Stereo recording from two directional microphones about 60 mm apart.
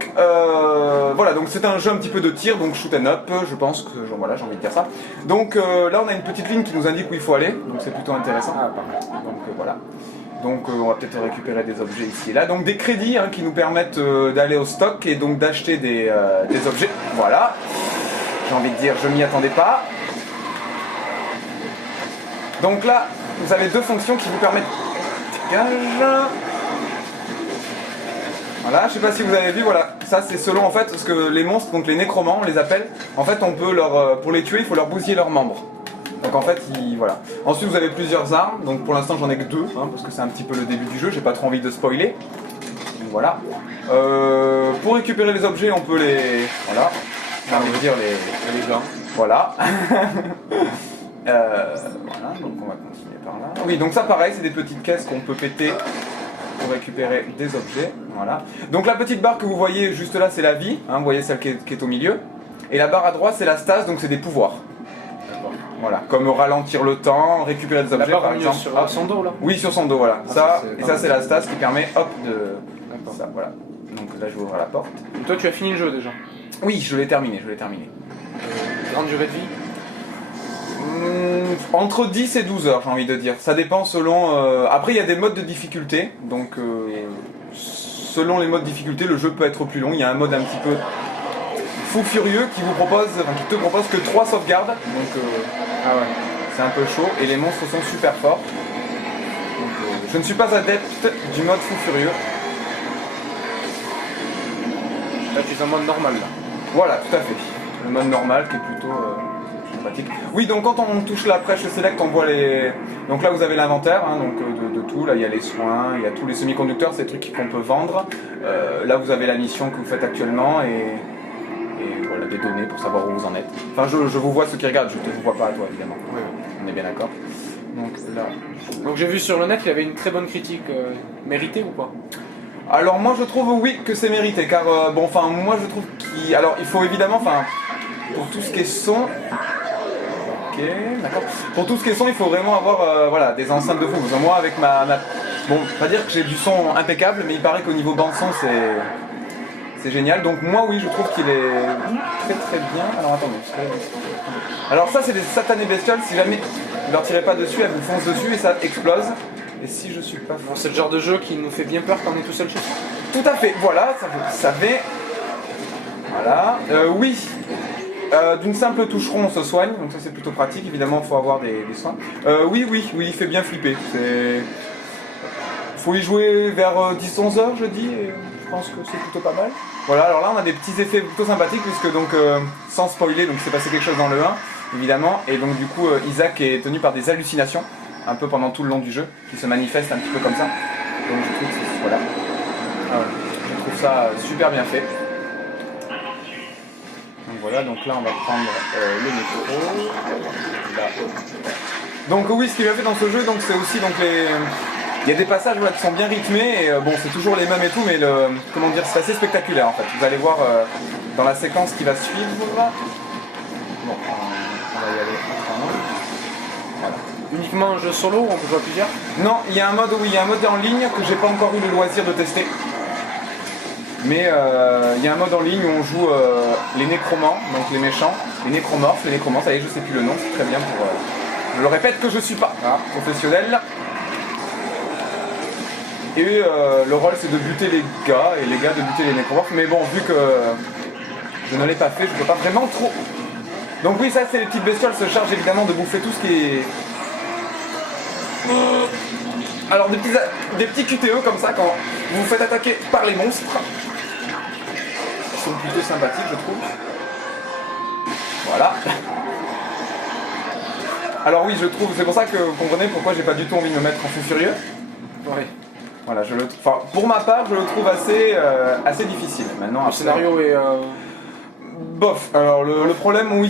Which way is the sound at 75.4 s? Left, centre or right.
Right.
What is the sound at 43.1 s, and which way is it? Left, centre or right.
Speech, left.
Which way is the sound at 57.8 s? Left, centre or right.
Left.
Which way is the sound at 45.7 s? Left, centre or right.
Left.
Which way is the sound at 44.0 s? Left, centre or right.
Left.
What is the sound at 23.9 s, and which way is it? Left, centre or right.
A man's voice, left.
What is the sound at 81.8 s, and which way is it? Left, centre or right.
Speech, left.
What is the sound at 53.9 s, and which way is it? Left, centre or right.
Speech, left.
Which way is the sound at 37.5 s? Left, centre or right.
Left.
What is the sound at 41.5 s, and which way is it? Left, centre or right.
A man's voice, left.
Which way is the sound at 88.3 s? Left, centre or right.
Left.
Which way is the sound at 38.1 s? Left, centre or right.
Left.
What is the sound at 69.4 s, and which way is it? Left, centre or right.
A man's voice, left.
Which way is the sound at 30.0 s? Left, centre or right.
Left.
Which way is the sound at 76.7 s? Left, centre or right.
Left.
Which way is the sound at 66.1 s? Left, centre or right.
Left.